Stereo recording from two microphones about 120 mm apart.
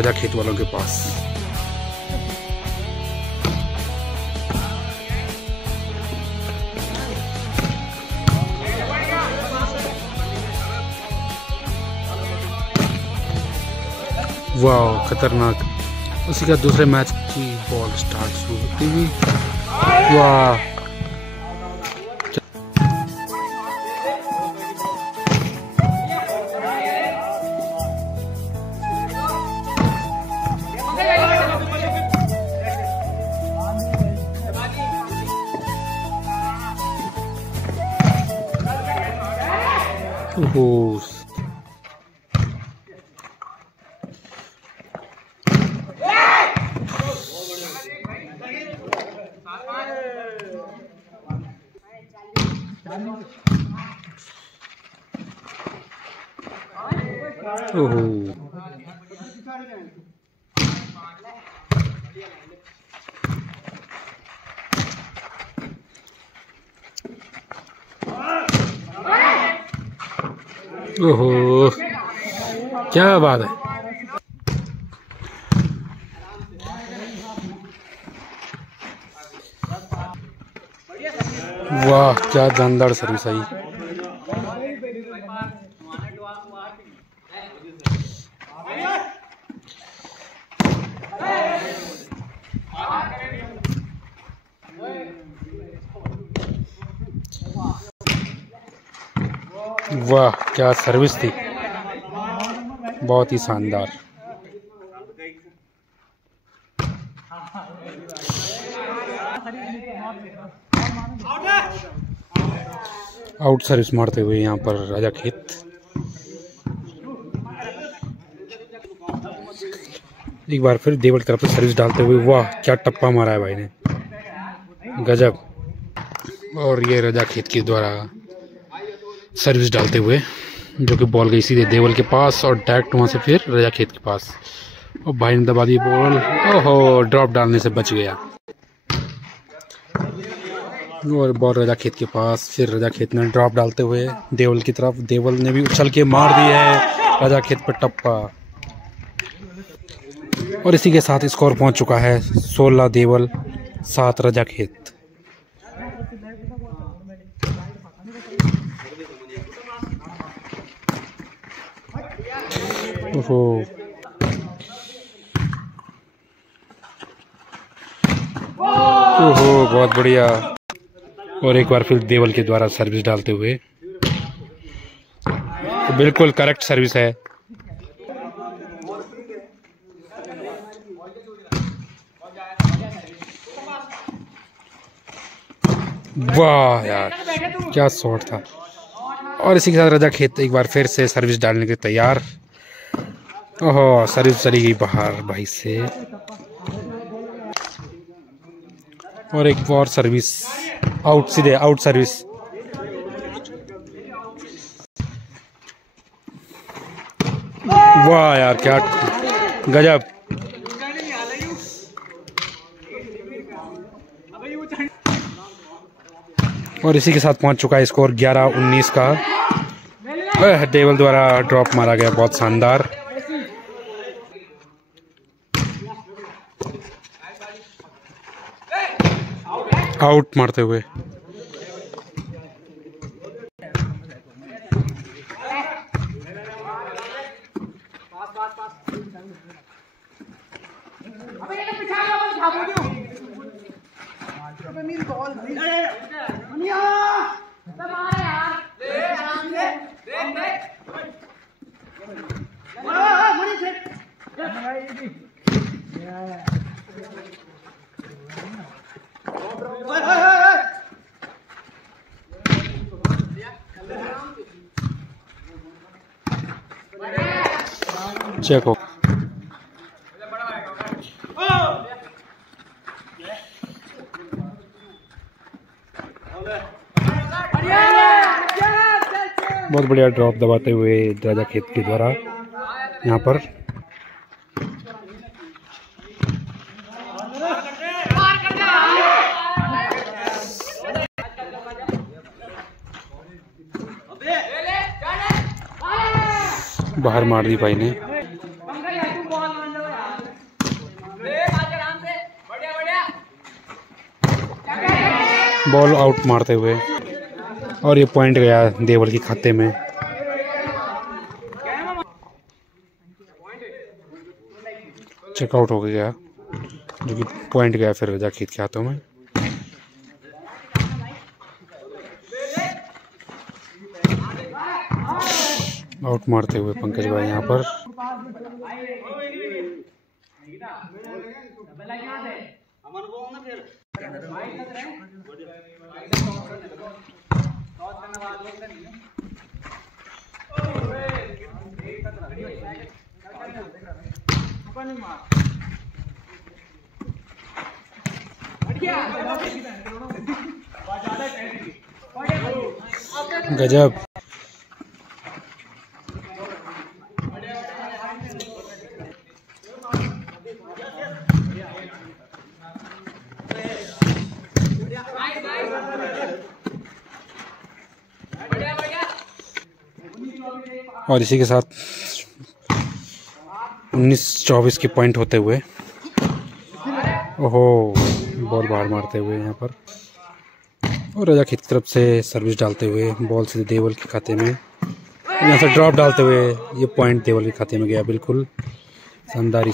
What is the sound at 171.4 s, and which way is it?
A man's voice, 5° right (ahead or behind).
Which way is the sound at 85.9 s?
10° left (ahead or behind).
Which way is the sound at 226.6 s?
10° left (ahead or behind).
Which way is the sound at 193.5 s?
15° right (ahead or behind).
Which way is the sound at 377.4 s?
5° left (ahead or behind).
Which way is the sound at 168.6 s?
25° right (ahead or behind).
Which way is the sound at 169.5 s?
Centre (ahead or behind).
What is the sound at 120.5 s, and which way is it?
Speech, 5° right (ahead or behind).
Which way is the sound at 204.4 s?
10° right (ahead or behind).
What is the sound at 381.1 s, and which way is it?
Speech, centre (ahead or behind).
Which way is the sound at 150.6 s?
5° left (ahead or behind).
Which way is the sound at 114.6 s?
15° right (ahead or behind).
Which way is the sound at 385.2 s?
25° left (ahead or behind).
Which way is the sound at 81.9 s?
10° right (ahead or behind).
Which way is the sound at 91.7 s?
10° right (ahead or behind).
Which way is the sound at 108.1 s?
15° right (ahead or behind).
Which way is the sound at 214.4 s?
Centre (ahead or behind).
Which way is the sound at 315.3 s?
Centre (ahead or behind).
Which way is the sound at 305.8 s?
5° right (ahead or behind).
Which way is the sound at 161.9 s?
10° left (ahead or behind).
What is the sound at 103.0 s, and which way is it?
Speech, 15° right (ahead or behind).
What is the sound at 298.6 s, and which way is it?
Speech, 10° right (ahead or behind).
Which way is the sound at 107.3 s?
25° left (ahead or behind).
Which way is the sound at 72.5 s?
15° right (ahead or behind).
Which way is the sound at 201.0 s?
30° right (ahead or behind).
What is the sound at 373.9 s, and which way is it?
Speech, 10° right (ahead or behind).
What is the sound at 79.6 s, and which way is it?
Music, 10° right (ahead or behind).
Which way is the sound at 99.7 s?
10° right (ahead or behind).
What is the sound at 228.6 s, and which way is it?
Slam, 5° right (ahead or behind).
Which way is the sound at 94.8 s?
35° left (ahead or behind).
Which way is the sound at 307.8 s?
Centre (ahead or behind).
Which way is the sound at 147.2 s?
10° left (ahead or behind).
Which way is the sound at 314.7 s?
25° right (ahead or behind).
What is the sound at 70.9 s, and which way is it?
Speech, 15° right (ahead or behind).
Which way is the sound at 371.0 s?
5° left (ahead or behind).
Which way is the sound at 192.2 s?
10° right (ahead or behind).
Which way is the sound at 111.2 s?
50° right (ahead or behind).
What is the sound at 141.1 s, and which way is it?
Speech, 5° left (ahead or behind).